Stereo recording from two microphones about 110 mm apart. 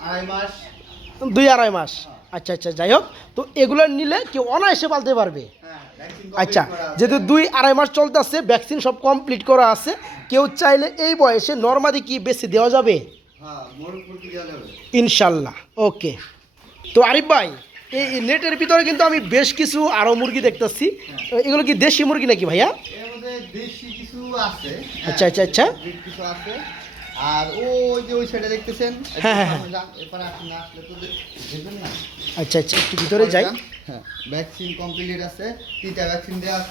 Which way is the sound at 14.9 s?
5° left (ahead or behind).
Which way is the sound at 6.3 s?
15° left (ahead or behind).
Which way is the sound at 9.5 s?
15° left (ahead or behind).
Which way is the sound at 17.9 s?
25° left (ahead or behind).